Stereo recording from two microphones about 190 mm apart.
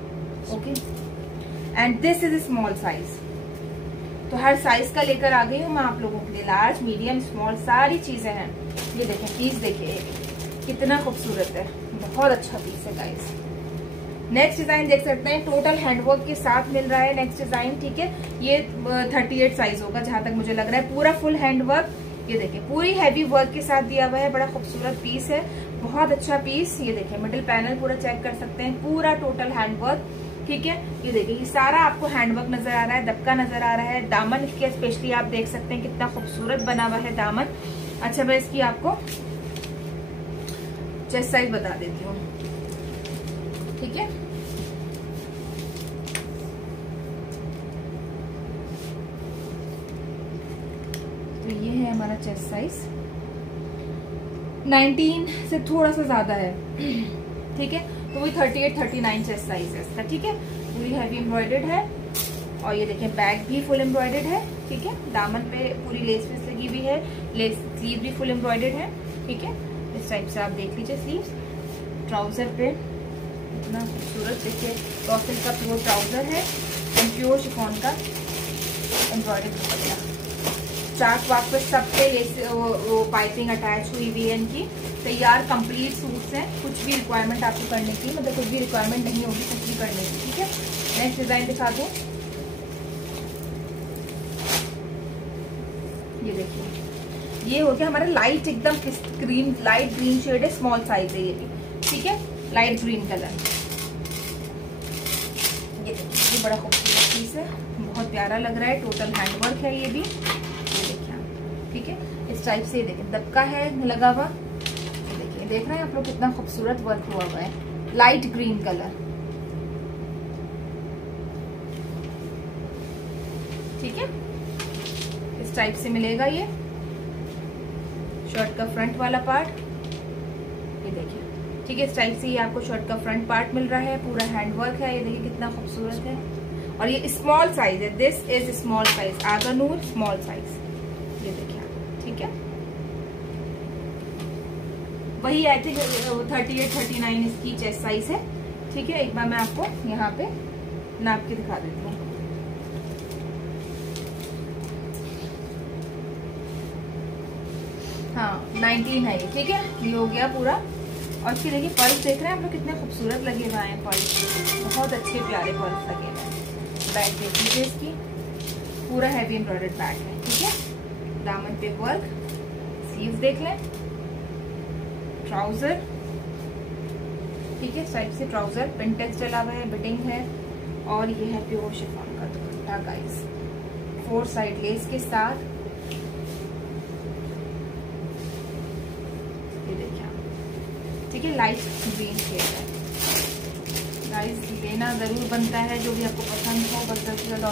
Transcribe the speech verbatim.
Okay, and this is small size. तो हर size का लेकर आ गई हूँ मैं आप लोगों के लिए, लार्ज मीडियम स्मॉल सारी चीजें हैं। ये देखें पीस, देखिए कितना खूबसूरत है, बहुत अच्छा पीस है गाइस। नेक्स्ट डिजाइन देख सकते हैं, टोटल हैंडवर्क के साथ मिल रहा है नेक्स्ट डिजाइन, ठीक है। ये अड़तीस साइज होगा जहां तक मुझे लग रहा है, पूरा फुल हैंडवर्क। ये देखिए पूरी हैवी वर्क के साथ दिया हुआ है, बड़ा खूबसूरत पीस है, बहुत अच्छा पीस। ये देखिए मिडिल पैनल पूरा चेक कर सकते हैं, पूरा टोटल हैंडवर्क, ठीक है। ये देखिए ये सारा आपको हैंडवर्क नजर आ रहा है, दबका नजर आ रहा है। दामन इसके स्पेशली आप देख सकते हैं कितना खूबसूरत बना हुआ है दामन। अच्छा मैं इसकी आपको चेस्ट साइज बता देती हूँ, ठीक है। तो ये है हमारा चेस्ट साइज, नाइनटीन से थोड़ा सा ज्यादा है, ठीक है। तो वही thirty eight thirty nine chest size है इसका, ठीक है। पूरी हैवी एम्ब्रॉयडर्ड है और ये देखें बैक भी फुल एम्ब्रॉयडर्ड है, ठीक है। दामन पे पूरी लेस पीस लगी हुई है, लेस स्लीव भी फुल एम्ब्रॉयडर्ड है, ठीक है। इस टाइप से आप देख लीजिए स्लीव्स। ट्राउजर पे इतना खूबसूरत देखिए, टॉसल का प्योर ट्राउजर है एंड प्योर शिफॉन का एम्ब्रॉयडर्ड दुपट्टा। चाक वाक पे सब पे लेस वो, वो पाइपिंग अटैच हुई हुई है इनकी। तैयार कंप्लीट सूट्स हैं, कुछ भी रिक्वायरमेंट आपको करने की, मतलब कुछ भी रिक्वायरमेंट नहीं होगी कुछ भी करने की, ठीक है। नेक्स्ट डिजाइन दिखा दूं, ये देखिए ये हो गया हमारा लाइट एकदम क्रीम लाइट ग्रीन शेड है, स्मॉल साइज है ये भी, ठीक है। लाइट ग्रीन कलर, ये देखिए ये बड़ा खूबसूरत पीस है, बहुत प्यारा लग रहा है। टोटल हैंडवर्क है ये भी, ये देखिए ठीक है। इस टाइप से देखिए दबका है लगा हुआ, देखिए देख रहे हैं आप लोग कितना खूबसूरत वर्क हुआ हुआ है, लाइट ग्रीन कलर, ठीक है। इस टाइप से मिलेगा ये शर्ट का फ्रंट वाला पार्ट, ये देखिए, ठीक है। इस टाइप से ये आपको शर्ट का फ्रंट पार्ट मिल रहा है, पूरा हैंडवर्क है, ये देखिए कितना खूबसूरत है। और ये स्मॉल साइज है, this is small size, Agha Noor small size, ये देखिए ठीक है। वही I think thirty eight thirty nine इसकी चेस्ट साइज है, ठीक है। एक बार मैं आपको यहाँ पे नाप के दिखा देती हूँ। हाँ नाइनटीन है ये, ठीक है। ये हो गया पूरा। और इसके देखिए पर्ल्स देख रहे हैं आप लोग कितने खूबसूरत लगे हुए हैं पर्ल्स, बहुत अच्छे प्यारे पर्ल्स लगे हुए हैं। बैक देख लीजिए इसकी, पूरा हैवी एम्ब्रॉयडर्ड बैक है, ठीक है। दामन पे वर्क, स्लीव्स देख लें, ट्राउजर, ठीक है। साइड से ट्राउजर पिंटेक्स डला हुआ है, बिटिंग है, और ये है प्योर शिफॉन का दुपट्टा गाइस, फोर साइड लेस के साथ। ये देखिए ठीक है, लाइट ग्रीन शेड है गाइस। लेना जरूर बनता है, जो भी आपको पसंद हो, बस जल्द से जल्द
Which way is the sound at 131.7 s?
10° left (ahead or behind).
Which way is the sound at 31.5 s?
10° left (ahead or behind).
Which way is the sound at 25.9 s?
15° left (ahead or behind).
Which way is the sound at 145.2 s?
10° left (ahead or behind).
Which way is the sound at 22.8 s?
10° left (ahead or behind).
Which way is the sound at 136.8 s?
10° left (ahead or behind).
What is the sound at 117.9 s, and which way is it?
A woman's voice, 15° left (ahead or behind).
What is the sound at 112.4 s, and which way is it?
A woman's voice, 15° left (ahead or behind).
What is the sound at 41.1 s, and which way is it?
A woman's voice, 10° left (ahead or behind).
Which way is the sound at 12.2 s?
15° left (ahead or behind).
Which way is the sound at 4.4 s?
Centre (ahead or behind).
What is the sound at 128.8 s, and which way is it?
A woman's voice, 10° left (ahead or behind).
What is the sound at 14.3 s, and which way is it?
A woman's voice, 10° left (ahead or behind).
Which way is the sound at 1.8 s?
10° left (ahead or behind).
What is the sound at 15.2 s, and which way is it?
A woman's voice, 20° left (ahead or behind).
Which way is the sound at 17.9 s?
10° left (ahead or behind).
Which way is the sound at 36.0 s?
5° left (ahead or behind).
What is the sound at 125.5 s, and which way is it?
A woman's voice, 10° left (ahead or behind).